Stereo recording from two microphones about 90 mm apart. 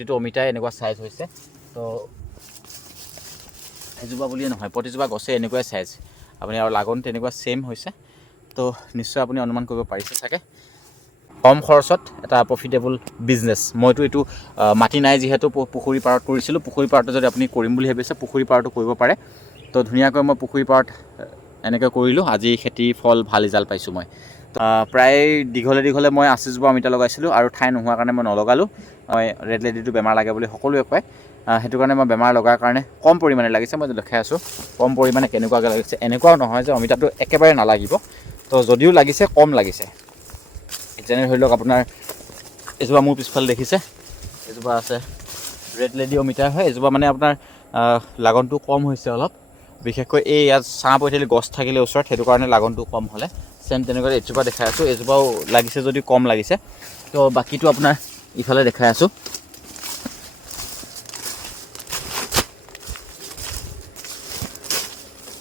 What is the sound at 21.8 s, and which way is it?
Speech, 60° left (ahead or behind).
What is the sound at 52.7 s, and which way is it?
Speech, 10° left (ahead or behind).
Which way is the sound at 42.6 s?
20° left (ahead or behind).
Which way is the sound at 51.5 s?
20° left (ahead or behind).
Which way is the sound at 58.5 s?
35° left (ahead or behind).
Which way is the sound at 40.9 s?
35° left (ahead or behind).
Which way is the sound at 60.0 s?
10° left (ahead or behind).